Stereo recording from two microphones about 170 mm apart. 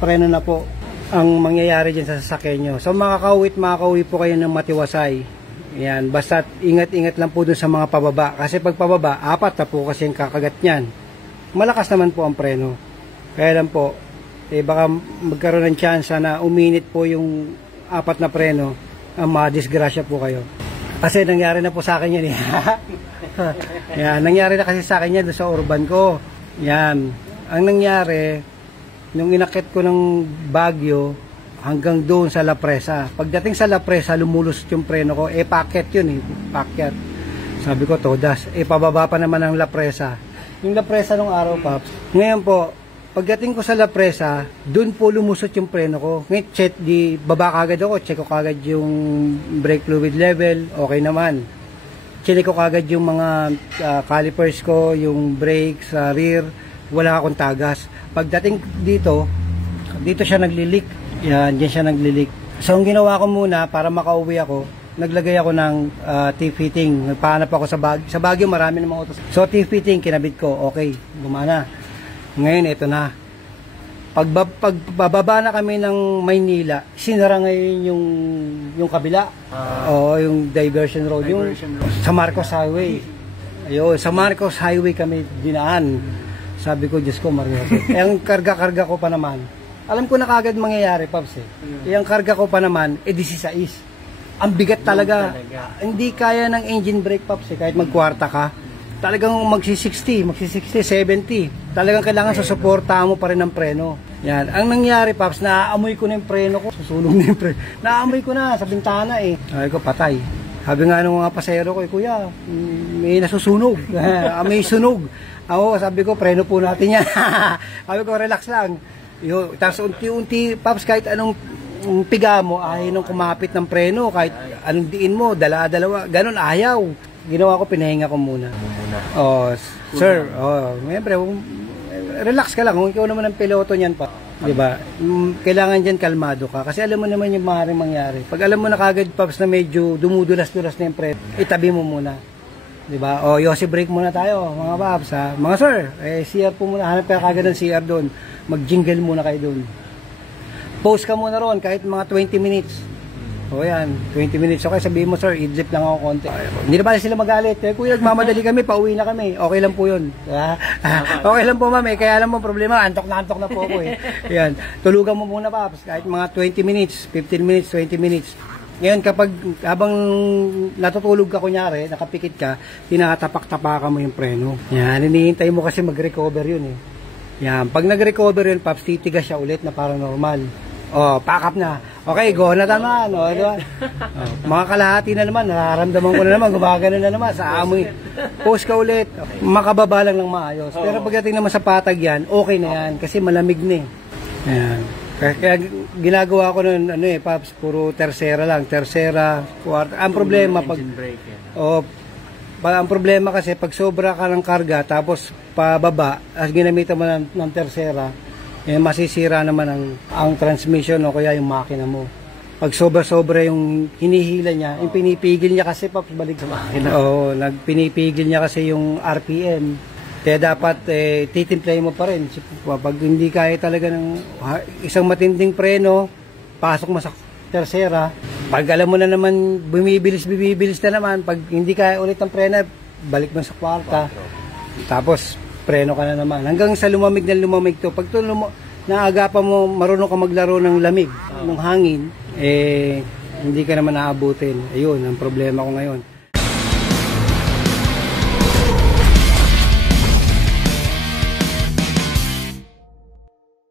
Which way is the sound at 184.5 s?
Centre (ahead or behind).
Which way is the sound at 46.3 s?
Centre (ahead or behind).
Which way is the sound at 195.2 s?
Centre (ahead or behind).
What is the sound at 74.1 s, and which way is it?
A man's voice, centre (ahead or behind).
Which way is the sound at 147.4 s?
Centre (ahead or behind).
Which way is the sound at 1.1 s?
15° right (ahead or behind).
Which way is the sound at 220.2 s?
Centre (ahead or behind).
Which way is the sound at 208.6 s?
Centre (ahead or behind).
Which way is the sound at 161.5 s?
10° right (ahead or behind).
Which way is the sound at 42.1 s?
10° right (ahead or behind).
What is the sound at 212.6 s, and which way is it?
Speech, centre (ahead or behind).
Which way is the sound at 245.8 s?
Centre (ahead or behind).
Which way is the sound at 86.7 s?
Centre (ahead or behind).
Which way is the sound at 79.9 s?
Centre (ahead or behind).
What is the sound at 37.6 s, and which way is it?
A man's voice, centre (ahead or behind).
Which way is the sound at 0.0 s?
15° left (ahead or behind).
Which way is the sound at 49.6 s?
5° right (ahead or behind).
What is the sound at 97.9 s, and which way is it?
A man's voice, centre (ahead or behind).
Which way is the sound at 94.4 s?
Centre (ahead or behind).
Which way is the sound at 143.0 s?
10° left (ahead or behind).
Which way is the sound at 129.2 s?
Centre (ahead or behind).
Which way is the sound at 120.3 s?
Centre (ahead or behind).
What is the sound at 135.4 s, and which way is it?
Speech, centre (ahead or behind).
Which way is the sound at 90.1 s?
5° left (ahead or behind).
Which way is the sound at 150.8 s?
5° right (ahead or behind).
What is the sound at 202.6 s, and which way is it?
Speech, centre (ahead or behind).